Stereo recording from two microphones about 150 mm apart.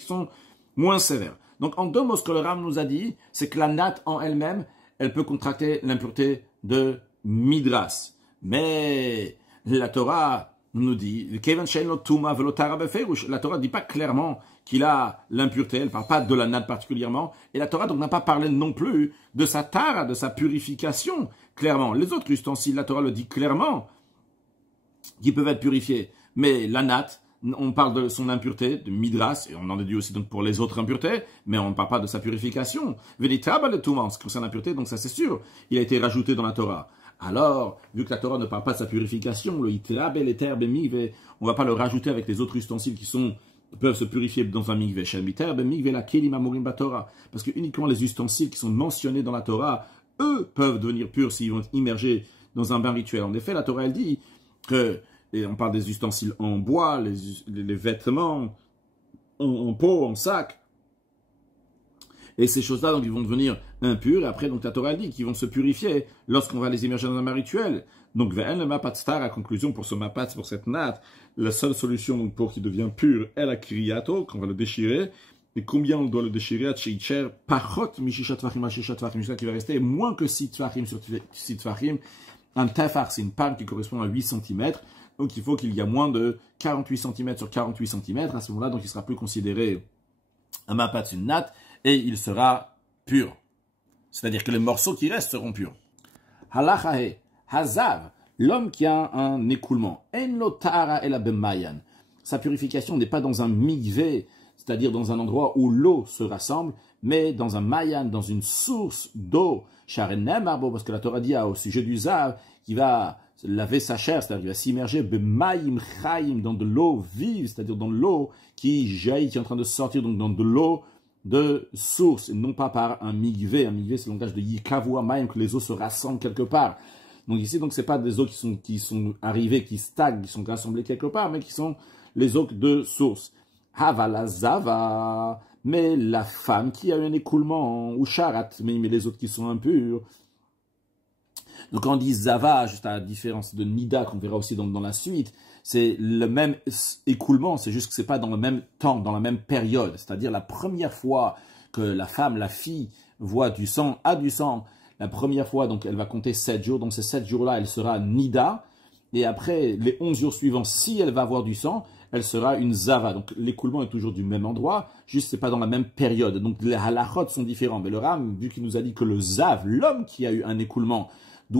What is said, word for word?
sont moins sévères. Donc, en deux mots, ce que le Rav nous a dit, c'est que la natte en elle-même, elle peut contracter l'impureté de Midras. Mais la Torah nous dit, la Torah ne dit pas clairement qu'il a l'impureté, elle ne parle pas de la natte particulièrement, et la Torah donc n'a pas parlé non plus de sa tara, de sa purification, clairement. Les autres ustensiles, la Torah le dit clairement, qui peuvent être purifiés. Mais la natte, on parle de son impureté, de Midras, et on en déduit aussi donc pour les autres impuretés, mais on ne parle pas de sa purification. Véritable le tout, en ce qui concerne l'impureté, donc ça c'est sûr, il a été rajouté dans la Torah. Alors, vu que la Torah ne parle pas de sa purification, le itrab et l'éther b'mikvé, on ne va pas le rajouter avec les autres ustensiles qui sont, peuvent se purifier dans un mikvé. Shel iter b'mikvé la kelim amurim b'Torah. Parce que uniquement les ustensiles qui sont mentionnés dans la Torah, eux peuvent devenir purs s'ils vont être immergés dans un bain rituel. En effet, la Torah elle dit que, et on parle des ustensiles en bois, les, les, les vêtements, en, en pot, en sac. Et ces choses-là, donc, ils vont devenir impurs. Et après, donc, la Torah dit qu'ils vont se purifier lorsqu'on va les immerger dans un bain rituel. Donc, ve'en le mapat star, à conclusion, pour ce mapat, pour cette natte, la seule solution donc, pour qu'il devienne pur est la kriyato, qu'on va le déchirer. Et combien on doit le déchirer? Atcheicher, pachot, mishishat tvachim, mishishat tvachim, jusqu'à qui va rester moins que six tvachim sur six tvachim. Un tefar, c'est une palme qui correspond à huit centimètres. Donc, il faut qu'il y ait moins de quarante-huit centimètres sur quarante-huit centimètres. À ce moment-là, donc, il sera plus considéré un mapat, une natte. Et il sera pur. C'est-à-dire que les morceaux qui restent seront purs. Halachahe, hazav, l'homme qui a un écoulement. En lo tara ela bemayan. Sa purification n'est pas dans un mikvé, c'est-à-dire dans un endroit où l'eau se rassemble, mais dans un mayan, dans une source d'eau. Sharenem arbo, parce que la Torah dit au sujet du zav, qui va laver sa chair, c'est-à-dire qu'il va s'immerger bemaim chaim, dans de l'eau vive, c'est-à-dire dans l'eau qui jaillit, qui est en train de sortir, donc dans de l'eau de source, et non pas par un mikvé. Un mikvé, c'est le langage de yikavua maim, que les eaux se rassemblent quelque part. Donc ici, donc c'est pas des eaux qui sont, qui sont arrivées, qui stagnent, qui sont rassemblées quelque part, mais qui sont les eaux de source. Havala zava, mais la femme qui a eu un écoulement, ou charat, mais, mais les autres qui sont impures. Donc quand on dit zava, juste à la différence de nida, qu'on verra aussi dans, dans la suite, c'est le même écoulement, c'est juste que c'est pas dans le même temps, dans la même période. C'est-à-dire la première fois que la femme, la fille, voit du sang, a du sang, la première fois, donc elle va compter sept jours. Donc ces sept jours-là, elle sera nida. Et après, les onze jours suivants, si elle va avoir du sang, elle sera une zava. Donc l'écoulement est toujours du même endroit, juste c'est pas dans la même période. Donc les halachot sont différents. Mais le Ram, vu qu'il nous a dit que le zav, l'homme qui a eu un écoulement,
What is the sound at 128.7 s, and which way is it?
Speech, 35° left (ahead or behind).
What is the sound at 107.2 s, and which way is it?
Speech, 30° left (ahead or behind).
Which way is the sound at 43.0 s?
30° left (ahead or behind).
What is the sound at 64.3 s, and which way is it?
Speech, 20° left (ahead or behind).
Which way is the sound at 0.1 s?
20° left (ahead or behind).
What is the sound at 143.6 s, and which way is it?
Speech, 30° left (ahead or behind).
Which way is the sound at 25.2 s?
15° left (ahead or behind).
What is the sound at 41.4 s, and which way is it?
Speech, 10° left (ahead or behind).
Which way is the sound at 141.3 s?
25° left (ahead or behind).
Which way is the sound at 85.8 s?
15° left (ahead or behind).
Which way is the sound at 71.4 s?
10° left (ahead or behind).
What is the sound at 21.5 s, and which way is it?
Speech, 15° left (ahead or behind).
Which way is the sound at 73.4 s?
5° left (ahead or behind).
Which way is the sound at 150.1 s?
20° left (ahead or behind).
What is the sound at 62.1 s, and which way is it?
Speech, 20° left (ahead or behind).